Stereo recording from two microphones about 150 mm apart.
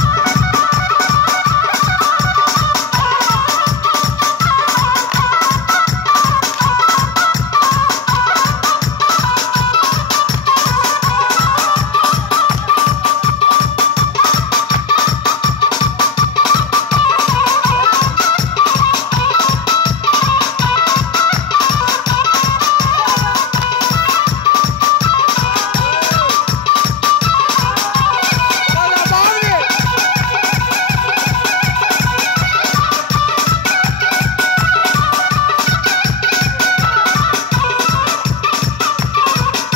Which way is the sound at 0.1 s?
20° left (ahead or behind).